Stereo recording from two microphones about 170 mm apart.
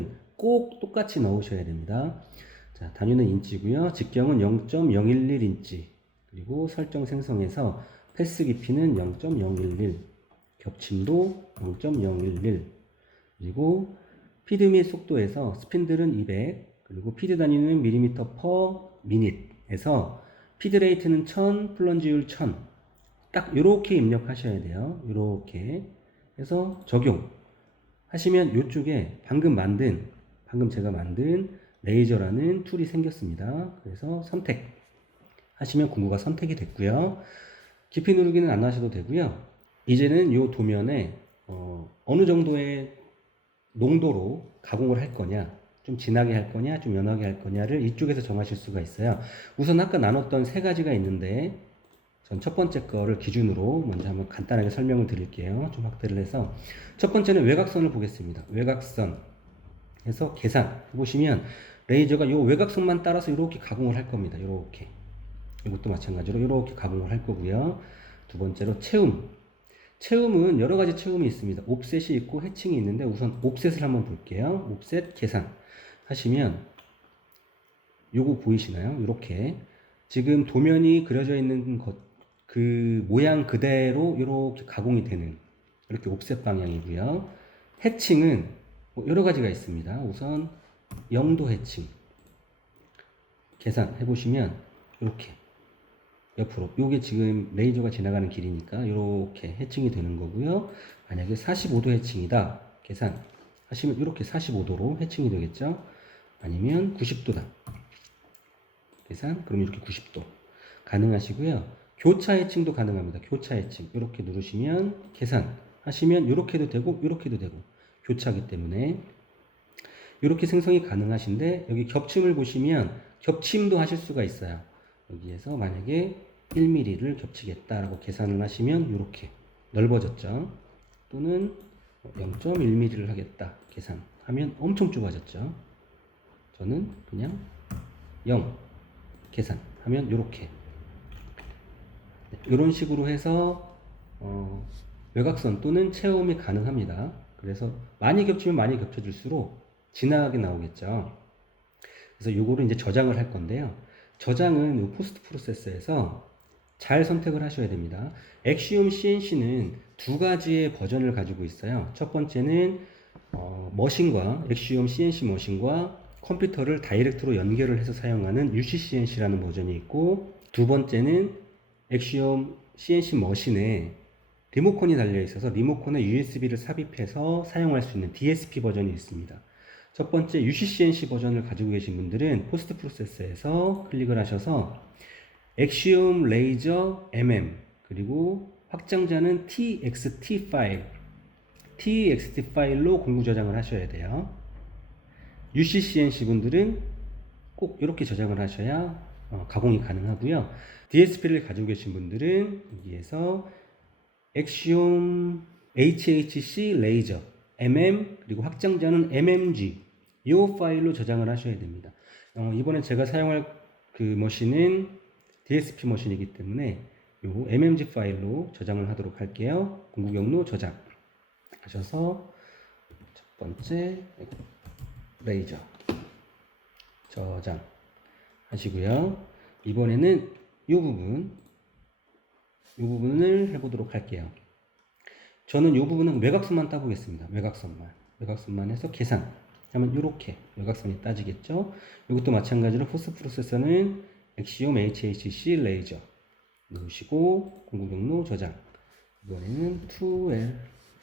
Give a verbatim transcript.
꼭 똑같이 넣으셔야 됩니다. 자, 단위는 인치고요. 직경은 영 점 영일일 인치. 그리고 설정 생성해서 패스 깊이는 영 점 영일일. 겹침도 영 점 영일일. 그리고 피드 및 속도에서 스핀들은 이백. 그리고 피드 단위는 밀리미터 퍼 미닛에서 피드 레이트는 천, 플런지율 천. 딱 요렇게 입력하셔야 돼요. 요렇게 해서 적용 하시면 요쪽에 방금 만든 방금 제가 만든 레이저라는 툴이 생겼습니다. 그래서 선택 하시면 공구가 선택이 됐고요. 깊이 누르기는 안 하셔도 되고요. 이제는 요 도면에 어, 어느 정도의 농도로 가공을 할 거냐, 좀 진하게 할 거냐, 좀 연하게 할 거냐를 이쪽에서 정하실 수가 있어요. 우선 아까 나눴던 세 가지가 있는데 전 첫 번째 거를 기준으로 먼저 한번 간단하게 설명을 드릴게요. 좀 확대를 해서 첫 번째는 외곽선을 보겠습니다. 외곽선 해서 계산 해보시면 레이저가 이 외곽선만 따라서 이렇게 가공을 할 겁니다. 이렇게 이것도 마찬가지로 이렇게 가공을 할 거고요. 두 번째로 채움. 채움은 여러 가지 채움이 있습니다. 옵셋이 있고 해칭이 있는데 우선 옵셋을 한번 볼게요. 옵셋 계산 하시면 요거 보이시나요? 이렇게 지금 도면이 그려져 있는 것, 그 모양 그대로 이렇게 가공이 되는 이렇게 옵셋 방향이고요. 해칭은 여러 가지가 있습니다. 우선 영도 해칭 계산해 보시면 이렇게 옆으로 요게 지금 레이저가 지나가는 길이니까 이렇게 해칭이 되는 거고요. 만약에 사십오 도 해칭이다 계산 하시면 이렇게 사십오 도로 해칭이 되겠죠. 아니면 구십 도다 계산 그럼 이렇게 구십 도 가능하시고요. 교차 해칭도 가능합니다. 교차 해칭 이렇게 누르시면 계산 하시면 이렇게도 되고 이렇게도 되고 교차하기 때문에 이렇게 생성이 가능하신데 여기 겹침을 보시면 겹침도 하실 수가 있어요. 여기에서 만약에 일 밀리미터를 겹치겠다라고 계산을 하시면 이렇게 넓어졌죠. 또는 영 점 일 밀리미터를 하겠다 계산하면 엄청 좁아졌죠. 저는 그냥 영 계산하면 이렇게 이런 식으로 해서 어, 외곽선 또는 채움이 가능합니다. 그래서 많이 겹치면 많이 겹쳐질수록 진하게 나오겠죠. 그래서 요거를 이제 저장을 할 건데요. 저장은 포스트 프로세서에서 잘 선택을 하셔야 됩니다. 엑시움 씨엔씨는 두 가지의 버전을 가지고 있어요. 첫 번째는 어, 머신과 엑시움 씨엔씨 머신과 컴퓨터를 다이렉트로 연결을 해서 사용하는 유씨씨엔씨라는 버전이 있고, 두 번째는 엑시움 씨엔씨 머신에 리모컨이 달려 있어서 리모컨에 유에스비를 삽입해서 사용할 수 있는 디에스피 버전이 있습니다. 첫 번째 유씨씨엔씨 버전을 가지고 계신 분들은 포스트 프로세서에서 클릭을 하셔서 엑시움 레이저 엠엠 그리고 확장자는 티엑스티 파일 티엑스티 파일로 공구 저장을 하셔야 돼요. 유씨씨엔씨 분들은 꼭 이렇게 저장을 하셔야 어, 가공이 가능하고요. 디에스피를 가지고 계신 분들은 여기에서 엑시움 에이치에이치씨 레이저 엠엠 그리고 확장자는 엠엠지 이 파일로 저장을 하셔야 됩니다. 어, 이번에 제가 사용할 그 머신은 디에스피 머신이기 때문에 요 엠엠지 파일로 저장을 하도록 할게요. 공구 경로 저장 하셔서 첫 번째 레이저 저장 하시고요. 이번에는 이 부분 이 부분을 해보도록 할게요. 저는 이 부분은 외곽선만 따보겠습니다. 외곽선만 외곽선만 해서 계산 하면 이렇게 외곽선이 따지겠죠. 이것도 마찬가지로 포스트 프로세서는 엑시움 에이치에이치씨 레이저 넣으시고 공구 경로 저장. 이번에는 투 엘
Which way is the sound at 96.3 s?
60° right (ahead or behind).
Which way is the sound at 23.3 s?
55° right (ahead or behind).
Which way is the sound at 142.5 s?
55° right (ahead or behind).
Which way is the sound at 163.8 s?
55° right (ahead or behind).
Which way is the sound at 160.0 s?
55° right (ahead or behind).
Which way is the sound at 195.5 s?
55° right (ahead or behind).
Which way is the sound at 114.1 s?
60° right (ahead or behind).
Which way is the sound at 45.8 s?
55° right (ahead or behind).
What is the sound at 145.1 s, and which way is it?
A man's voice, 55° right (ahead or behind).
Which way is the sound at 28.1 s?
55° right (ahead or behind).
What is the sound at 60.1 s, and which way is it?
Speech, 60° right (ahead or behind).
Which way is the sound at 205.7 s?
55° right (ahead or behind).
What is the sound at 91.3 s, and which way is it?
Speech, 60° right (ahead or behind).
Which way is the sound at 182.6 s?
55° right (ahead or behind).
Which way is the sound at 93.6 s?
60° right (ahead or behind).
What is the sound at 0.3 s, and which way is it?
Speech, 55° right (ahead or behind).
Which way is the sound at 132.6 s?
60° right (ahead or behind).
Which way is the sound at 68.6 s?
60° right (ahead or behind).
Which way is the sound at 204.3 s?
60° right (ahead or behind).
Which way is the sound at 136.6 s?
60° right (ahead or behind).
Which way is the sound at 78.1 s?
60° right (ahead or behind).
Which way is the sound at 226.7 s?
55° right (ahead or behind).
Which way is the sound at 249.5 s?
60° right (ahead or behind).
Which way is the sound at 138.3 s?
60° right (ahead or behind).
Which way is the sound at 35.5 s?
60° right (ahead or behind).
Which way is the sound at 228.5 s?
60° right (ahead or behind).